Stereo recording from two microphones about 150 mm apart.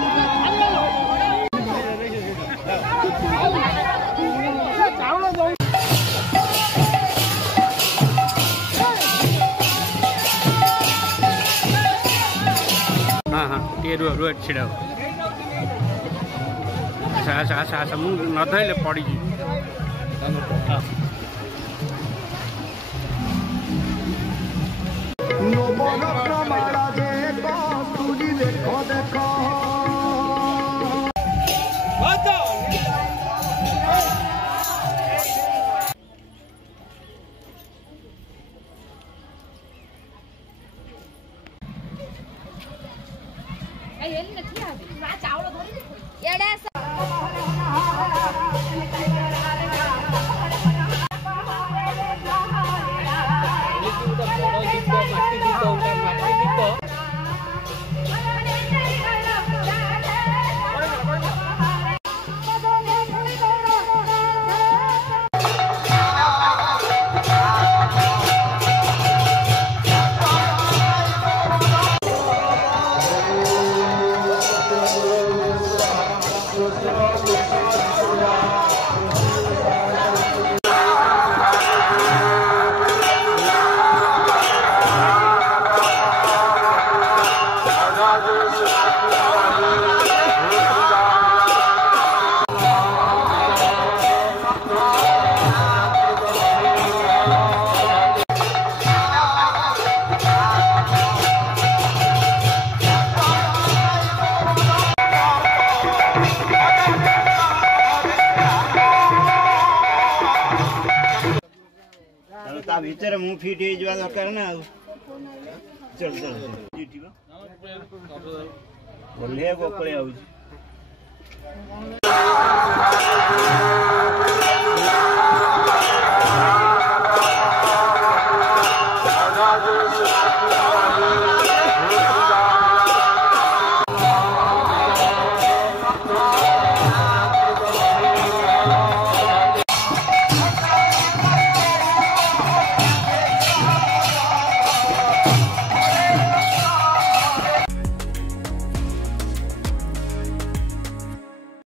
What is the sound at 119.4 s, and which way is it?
A man's voice, 90° right.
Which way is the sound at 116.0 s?
60° right (ahead or behind).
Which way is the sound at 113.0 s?
75° right (ahead or behind).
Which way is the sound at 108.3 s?
5° left (ahead or behind).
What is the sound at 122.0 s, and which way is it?
Music, 10° left (ahead or behind).